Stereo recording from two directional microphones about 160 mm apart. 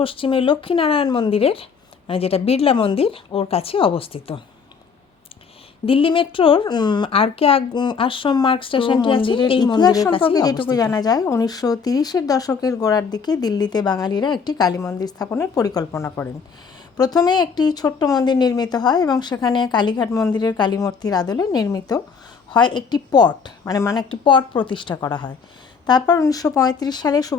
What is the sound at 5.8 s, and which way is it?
A woman's voice, 35° left (ahead or behind).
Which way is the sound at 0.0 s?
35° left (ahead or behind).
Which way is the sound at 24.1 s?
30° left (ahead or behind).